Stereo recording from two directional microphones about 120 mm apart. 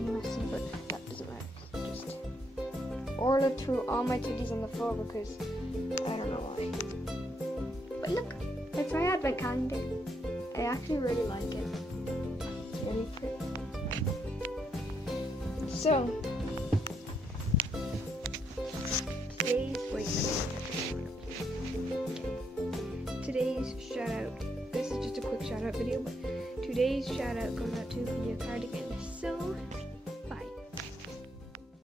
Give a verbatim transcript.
messy, but that doesn't matter. Just order through all my two Ds on the floor because I don't know why. But look, it's my advent calendar. I actually really like it. It's really pretty. So, today's, wait a minute. Today's shout out, this is just a quick shout out video, but today's shout out goes out to Via Cardigan. So,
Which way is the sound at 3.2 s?
35° left (ahead or behind).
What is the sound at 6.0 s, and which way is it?
Music, 50° left (ahead or behind).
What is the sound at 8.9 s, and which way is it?
Speech, 20° left (ahead or behind).